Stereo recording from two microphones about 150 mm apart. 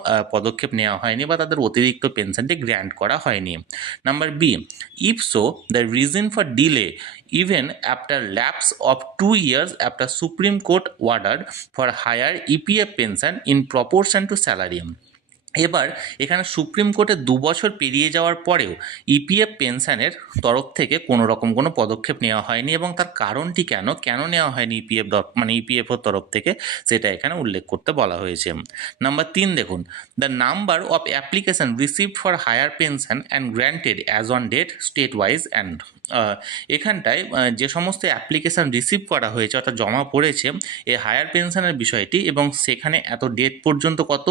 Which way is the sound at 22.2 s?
30° right (ahead or behind).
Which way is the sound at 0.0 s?
30° right (ahead or behind).